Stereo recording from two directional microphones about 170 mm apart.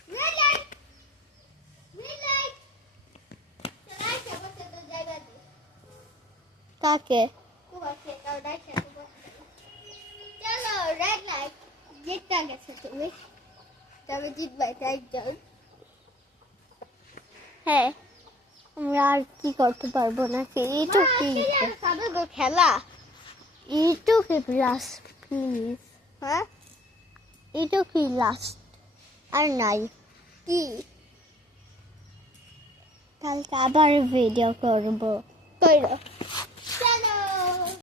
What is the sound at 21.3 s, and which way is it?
A child's voice, 40° right (ahead or behind).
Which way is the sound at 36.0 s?
30° left (ahead or behind).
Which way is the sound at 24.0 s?
5° left (ahead or behind).